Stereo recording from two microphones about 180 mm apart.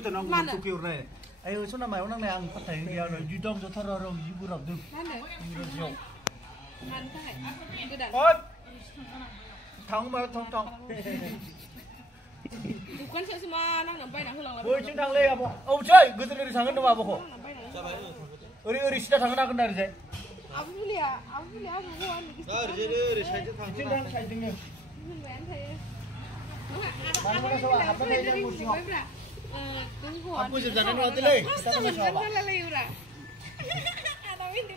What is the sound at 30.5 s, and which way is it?
Speech, 55° right (ahead or behind).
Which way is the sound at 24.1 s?
50° left (ahead or behind).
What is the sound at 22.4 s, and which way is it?
Speech, 45° right (ahead or behind).